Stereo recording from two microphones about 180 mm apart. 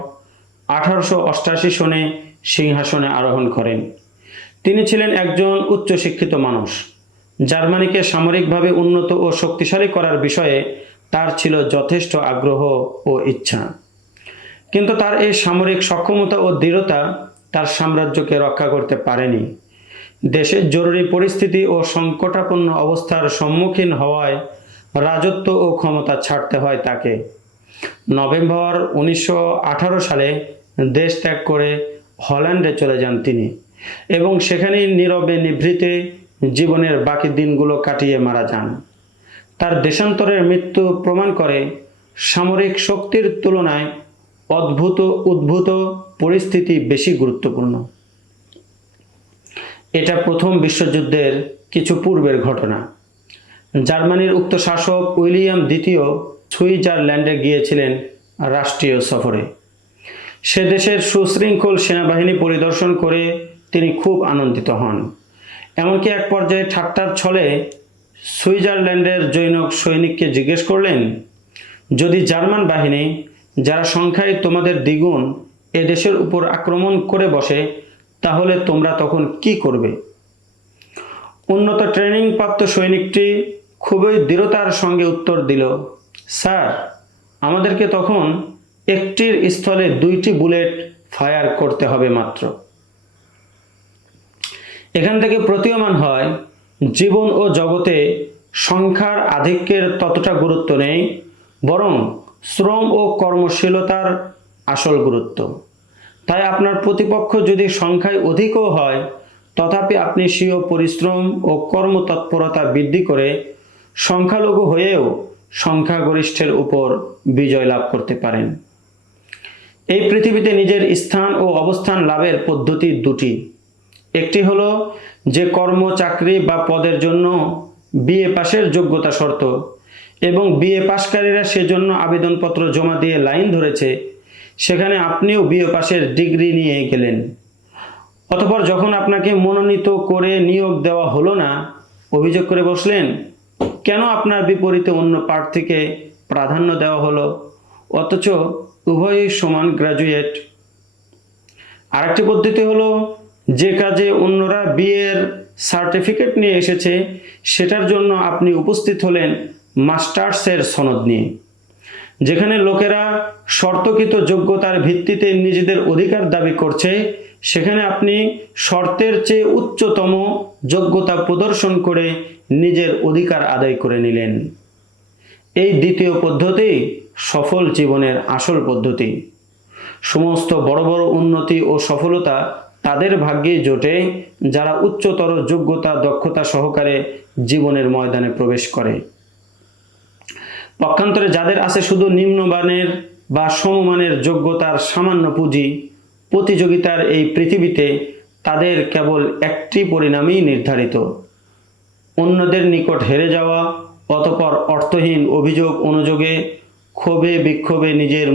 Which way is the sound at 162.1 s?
50° right (ahead or behind).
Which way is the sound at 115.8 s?
50° right (ahead or behind).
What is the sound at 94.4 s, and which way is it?
A man's voice, 50° right (ahead or behind).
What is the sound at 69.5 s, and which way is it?
Speech, 50° right (ahead or behind).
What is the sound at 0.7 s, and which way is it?
A man's voice, 50° right (ahead or behind).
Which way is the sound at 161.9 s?
50° right (ahead or behind).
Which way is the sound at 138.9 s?
50° right (ahead or behind).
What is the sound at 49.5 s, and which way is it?
Speech, 50° right (ahead or behind).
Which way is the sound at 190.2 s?
50° right (ahead or behind).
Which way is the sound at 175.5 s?
50° right (ahead or behind).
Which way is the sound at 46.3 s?
50° right (ahead or behind).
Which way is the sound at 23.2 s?
50° right (ahead or behind).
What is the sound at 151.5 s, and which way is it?
A man's voice, 50° right (ahead or behind).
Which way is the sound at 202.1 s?
50° right (ahead or behind).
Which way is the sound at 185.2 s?
50° right (ahead or behind).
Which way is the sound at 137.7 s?
50° right (ahead or behind).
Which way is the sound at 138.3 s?
50° right (ahead or behind).